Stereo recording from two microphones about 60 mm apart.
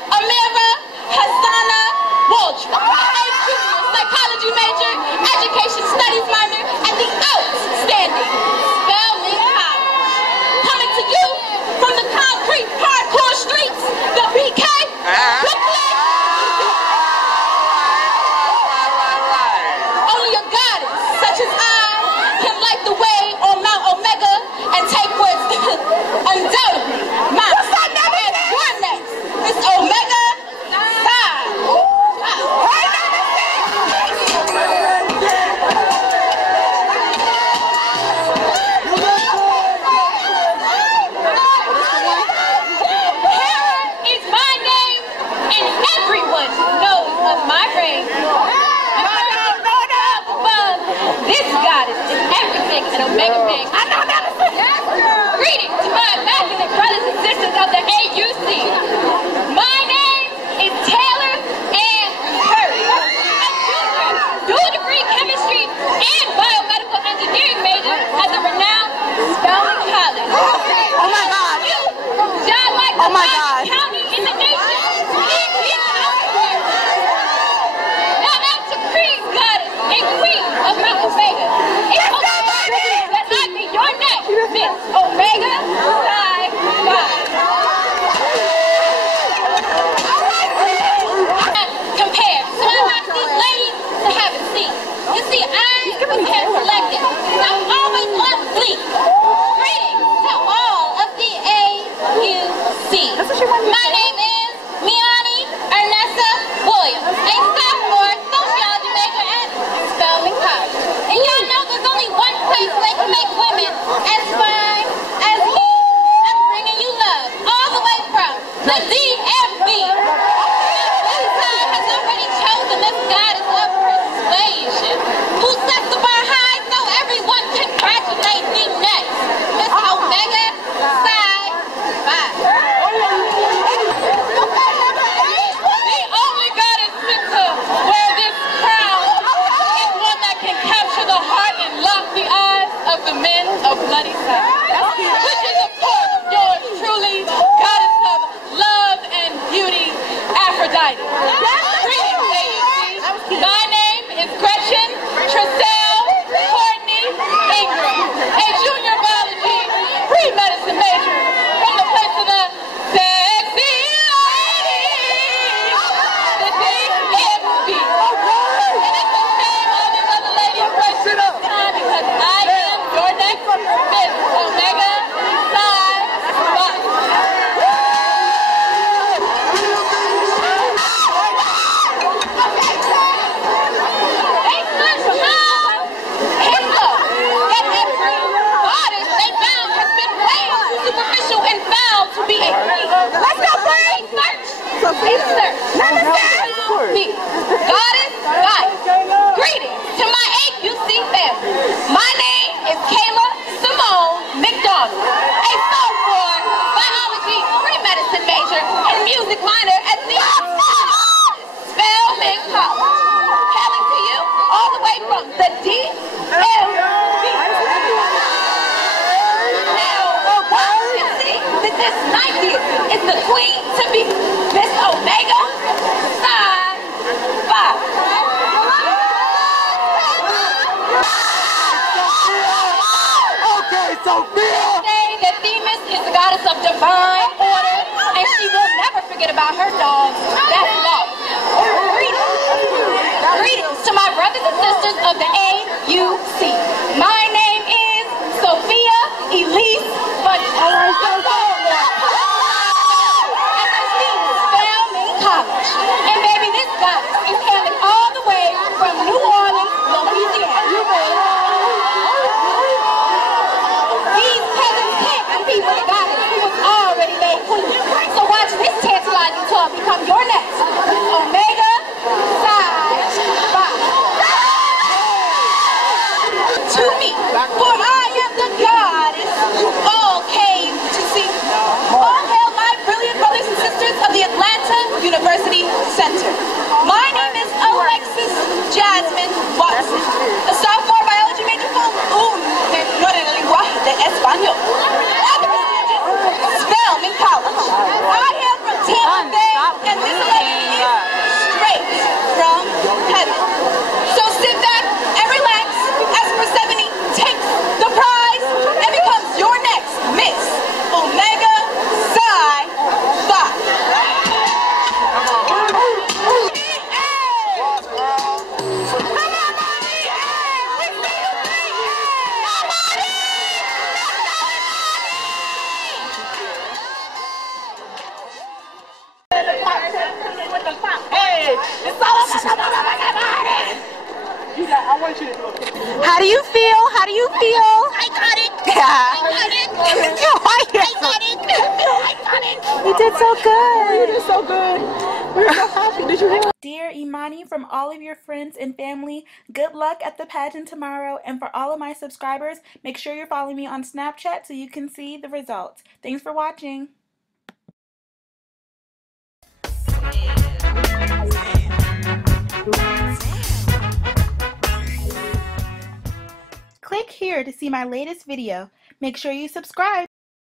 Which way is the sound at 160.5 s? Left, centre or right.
Centre.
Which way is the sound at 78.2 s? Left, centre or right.
Centre.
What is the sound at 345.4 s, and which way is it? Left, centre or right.
Speech, centre.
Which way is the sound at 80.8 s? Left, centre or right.
Centre.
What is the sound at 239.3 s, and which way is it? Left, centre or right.
A woman's voice, centre.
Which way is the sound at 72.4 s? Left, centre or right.
Centre.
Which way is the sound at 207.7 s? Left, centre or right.
Centre.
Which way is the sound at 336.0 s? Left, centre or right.
Centre.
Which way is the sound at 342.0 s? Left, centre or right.
Left.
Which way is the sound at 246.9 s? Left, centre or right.
Centre.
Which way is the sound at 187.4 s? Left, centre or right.
Centre.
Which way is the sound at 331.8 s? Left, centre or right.
Left.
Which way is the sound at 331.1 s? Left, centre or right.
Centre.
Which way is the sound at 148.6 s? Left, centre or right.
Centre.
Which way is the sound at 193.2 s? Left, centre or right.
Right.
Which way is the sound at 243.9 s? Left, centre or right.
Centre.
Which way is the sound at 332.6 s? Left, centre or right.
Left.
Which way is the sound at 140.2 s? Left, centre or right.
Centre.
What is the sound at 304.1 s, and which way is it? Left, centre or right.
Chatter, centre.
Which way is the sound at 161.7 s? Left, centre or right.
Centre.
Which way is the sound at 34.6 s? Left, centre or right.
Centre.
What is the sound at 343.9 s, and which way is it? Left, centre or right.
Speech, left.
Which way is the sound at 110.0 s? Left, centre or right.
Left.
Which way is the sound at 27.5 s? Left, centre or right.
Right.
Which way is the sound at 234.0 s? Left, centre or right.
Left.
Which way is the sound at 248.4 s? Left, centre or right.
Centre.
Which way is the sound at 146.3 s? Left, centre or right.
Centre.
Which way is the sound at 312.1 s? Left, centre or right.
Centre.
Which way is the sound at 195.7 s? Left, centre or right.
Right.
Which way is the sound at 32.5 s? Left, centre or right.
Right.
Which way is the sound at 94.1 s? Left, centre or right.
Centre.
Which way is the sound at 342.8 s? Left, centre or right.
Left.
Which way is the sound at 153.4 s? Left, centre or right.
Centre.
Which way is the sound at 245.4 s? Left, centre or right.
Centre.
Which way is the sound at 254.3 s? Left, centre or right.
Left.